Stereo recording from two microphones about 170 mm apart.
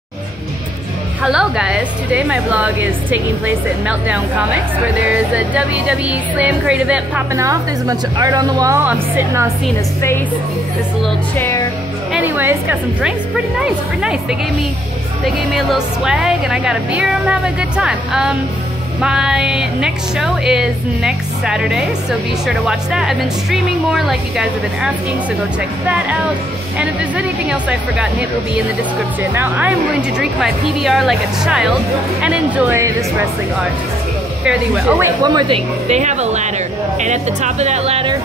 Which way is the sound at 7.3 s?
20° right (ahead or behind).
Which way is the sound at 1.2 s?
5° right (ahead or behind).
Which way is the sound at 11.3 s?
15° left (ahead or behind).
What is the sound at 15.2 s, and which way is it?
Speech, centre (ahead or behind).